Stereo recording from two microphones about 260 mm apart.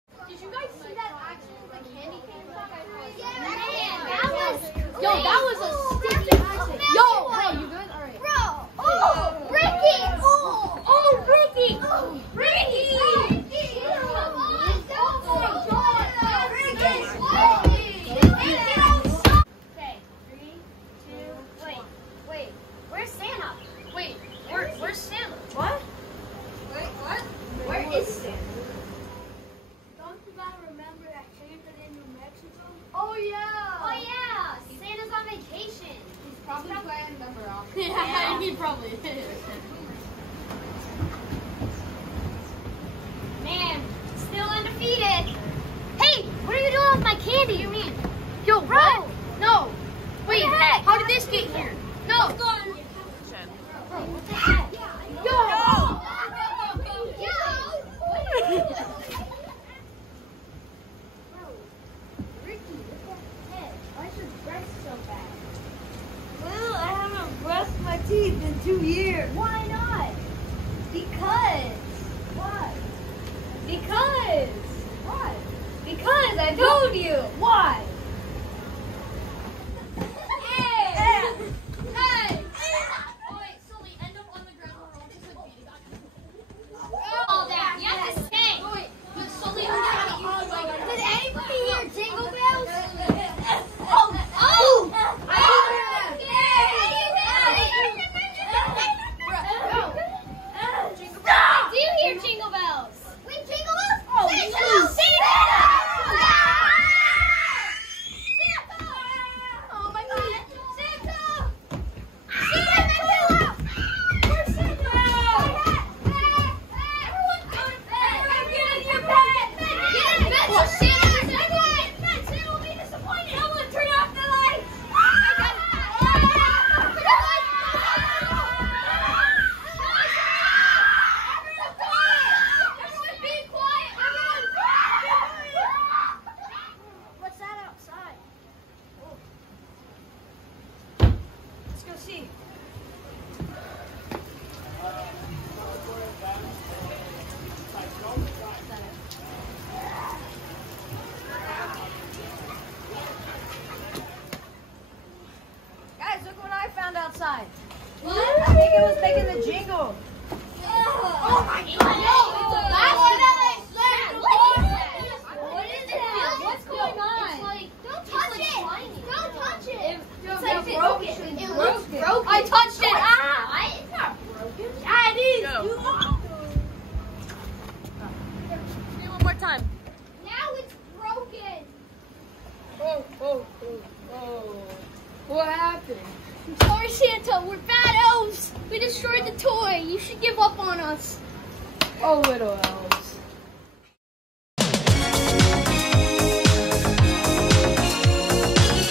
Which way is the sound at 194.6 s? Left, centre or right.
Centre.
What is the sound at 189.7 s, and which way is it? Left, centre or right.
A woman's voice, centre.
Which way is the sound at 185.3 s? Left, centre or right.
Centre.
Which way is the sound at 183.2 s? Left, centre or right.
Centre.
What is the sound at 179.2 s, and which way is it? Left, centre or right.
Music, centre.